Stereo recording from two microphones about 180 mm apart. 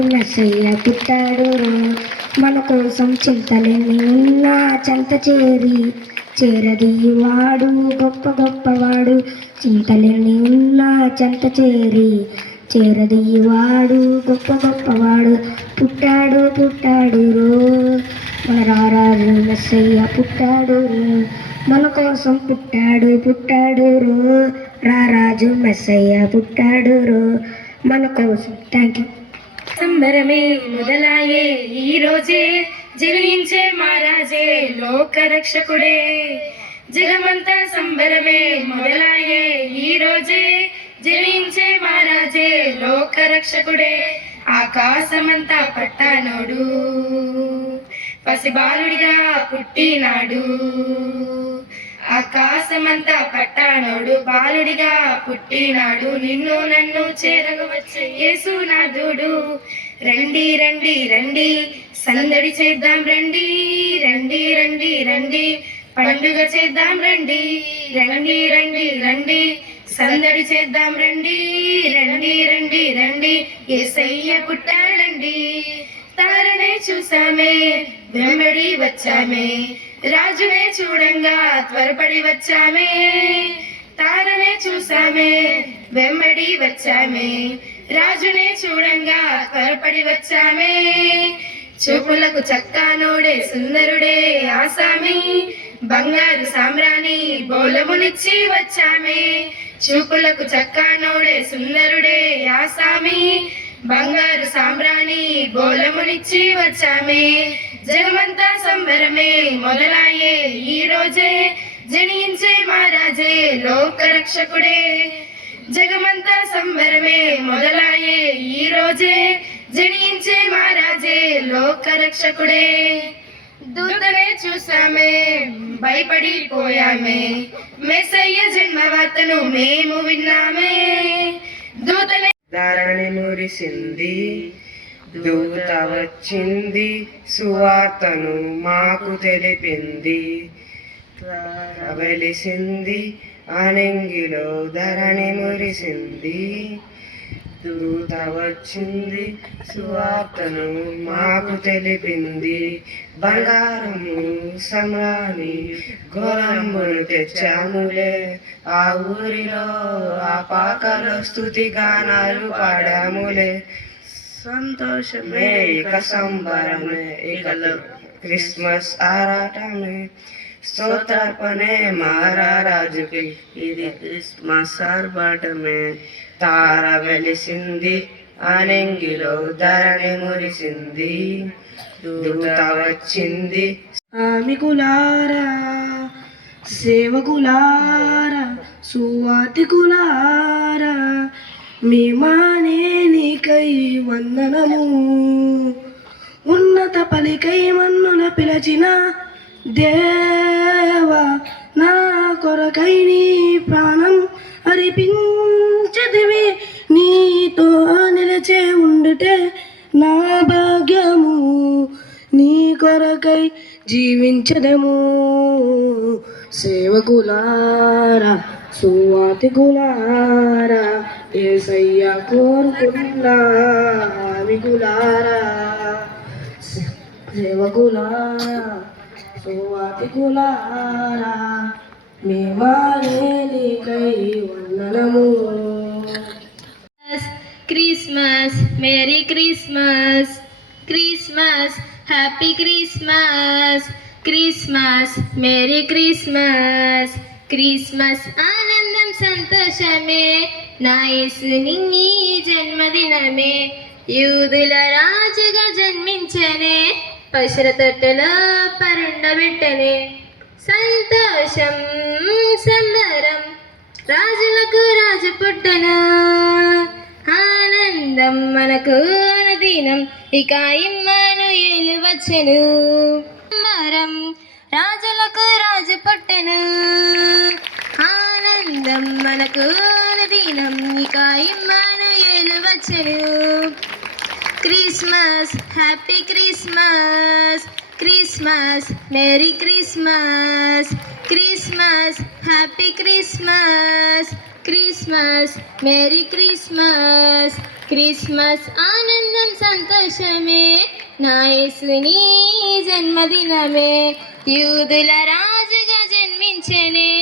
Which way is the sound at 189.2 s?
65° right (ahead or behind).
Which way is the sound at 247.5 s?
45° right (ahead or behind).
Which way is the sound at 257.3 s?
65° left (ahead or behind).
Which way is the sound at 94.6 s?
50° right (ahead or behind).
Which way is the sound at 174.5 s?
35° right (ahead or behind).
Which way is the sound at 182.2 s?
30° right (ahead or behind).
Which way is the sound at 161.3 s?
40° right (ahead or behind).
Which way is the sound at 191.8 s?
60° right (ahead or behind).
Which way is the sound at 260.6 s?
65° left (ahead or behind).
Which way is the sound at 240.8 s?
60° right (ahead or behind).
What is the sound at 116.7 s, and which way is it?
Speech, 50° right (ahead or behind).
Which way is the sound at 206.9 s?
20° left (ahead or behind).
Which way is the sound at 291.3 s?
90° right.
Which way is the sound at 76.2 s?
45° right (ahead or behind).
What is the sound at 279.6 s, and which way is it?
Speech, 85° right.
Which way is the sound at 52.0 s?
40° right (ahead or behind).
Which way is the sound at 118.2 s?
50° right (ahead or behind).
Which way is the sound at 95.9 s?
50° right (ahead or behind).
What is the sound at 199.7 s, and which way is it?
Female singing, 60° right (ahead or behind).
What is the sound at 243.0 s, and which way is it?
Child singing, 50° right (ahead or behind).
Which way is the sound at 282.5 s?
85° right.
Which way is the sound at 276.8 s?
60° right (ahead or behind).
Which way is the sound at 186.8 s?
60° right (ahead or behind).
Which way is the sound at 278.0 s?
85° right.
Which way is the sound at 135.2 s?
50° right (ahead or behind).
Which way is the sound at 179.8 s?
35° right (ahead or behind).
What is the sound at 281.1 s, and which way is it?
Child singing, 90° right.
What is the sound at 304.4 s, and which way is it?
Female singing, 40° left (ahead or behind).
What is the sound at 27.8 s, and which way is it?
Female singing, 55° right (ahead or behind).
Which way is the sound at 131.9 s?
50° right (ahead or behind).